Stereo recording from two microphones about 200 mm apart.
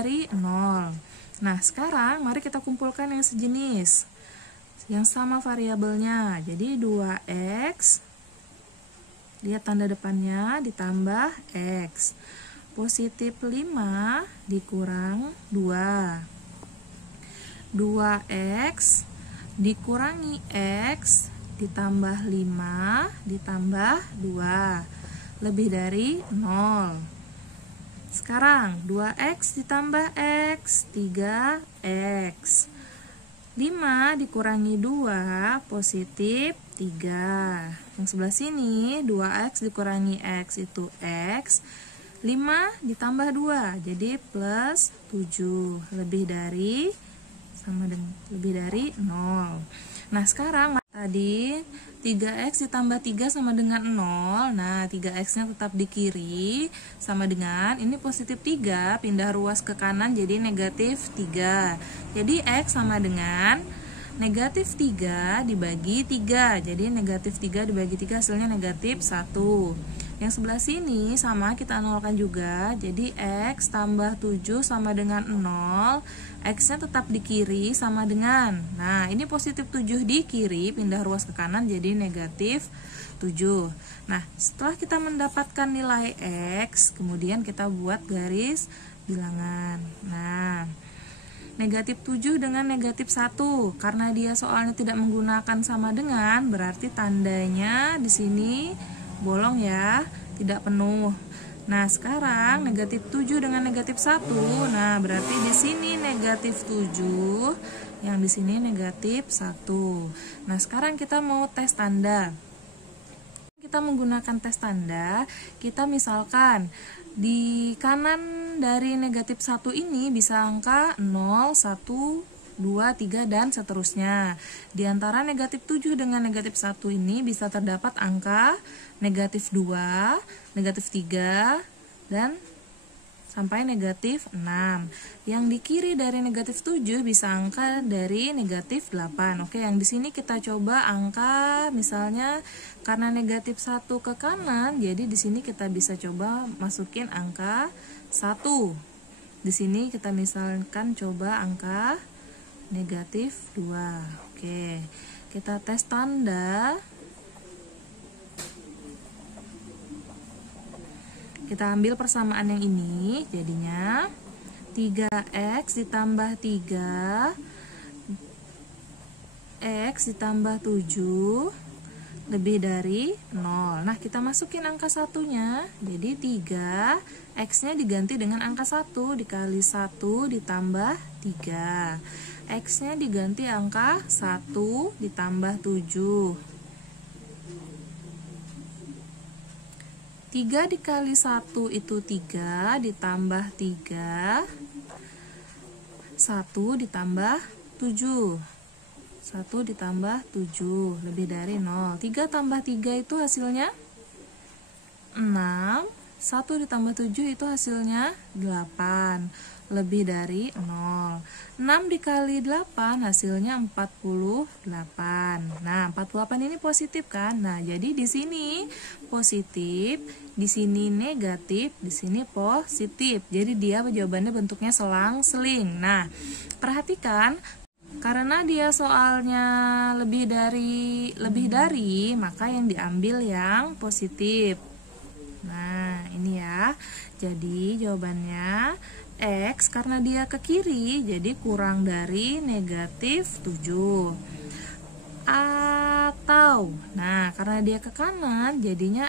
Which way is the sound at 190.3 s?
50° right (ahead or behind).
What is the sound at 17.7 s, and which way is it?
A woman's voice, 55° right (ahead or behind).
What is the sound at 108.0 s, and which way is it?
A woman's voice, 55° right (ahead or behind).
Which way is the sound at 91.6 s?
55° right (ahead or behind).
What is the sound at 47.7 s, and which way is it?
A woman's voice, 65° right (ahead or behind).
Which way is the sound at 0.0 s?
55° right (ahead or behind).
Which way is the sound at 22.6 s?
60° right (ahead or behind).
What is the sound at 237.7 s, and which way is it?
A woman's voice, 50° right (ahead or behind).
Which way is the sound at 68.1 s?
55° right (ahead or behind).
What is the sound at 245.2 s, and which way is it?
A woman's voice, 50° right (ahead or behind).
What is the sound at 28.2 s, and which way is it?
Speech, 55° right (ahead or behind).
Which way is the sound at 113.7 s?
50° right (ahead or behind).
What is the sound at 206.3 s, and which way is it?
A woman's voice, 50° right (ahead or behind).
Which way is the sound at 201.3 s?
50° right (ahead or behind).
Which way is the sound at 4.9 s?
60° right (ahead or behind).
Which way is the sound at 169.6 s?
50° right (ahead or behind).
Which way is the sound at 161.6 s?
55° right (ahead or behind).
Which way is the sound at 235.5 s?
55° right (ahead or behind).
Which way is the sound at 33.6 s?
60° right (ahead or behind).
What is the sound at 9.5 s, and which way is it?
A woman's voice, 60° right (ahead or behind).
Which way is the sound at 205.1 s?
55° right (ahead or behind).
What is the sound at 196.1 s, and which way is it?
A woman's voice, 50° right (ahead or behind).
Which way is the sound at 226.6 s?
55° right (ahead or behind).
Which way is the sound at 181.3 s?
55° right (ahead or behind).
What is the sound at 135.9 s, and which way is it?
A woman's voice, 50° right (ahead or behind).